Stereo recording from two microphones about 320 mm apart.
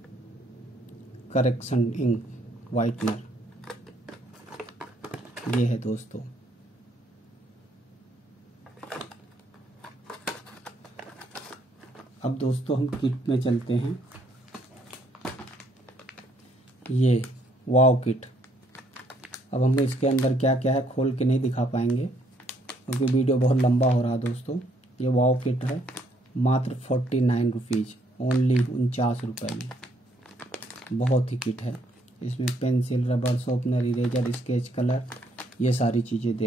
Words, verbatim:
Correction ink whitener, ये है दोस्तों। अब दोस्तों हम किट में चलते हैं। ये वाव किट, अब हम इसके अंदर क्या क्या है खोल के नहीं दिखा पाएंगे क्योंकि वीडियो बहुत लंबा हो रहा है दोस्तों। ये वाव किट है मात्र फोर्टी नाइन रुपीज़, ओनली उनचास रुपये में। बहुत ही किट है, इसमें pencil, rubber, sharpener, eraser, sketch, colour, ये सारी चीज़ें दे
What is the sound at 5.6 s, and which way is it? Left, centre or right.
Speech, left.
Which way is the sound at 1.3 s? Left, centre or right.
Left.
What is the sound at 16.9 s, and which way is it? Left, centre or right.
Speech, left.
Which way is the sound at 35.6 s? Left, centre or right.
Centre.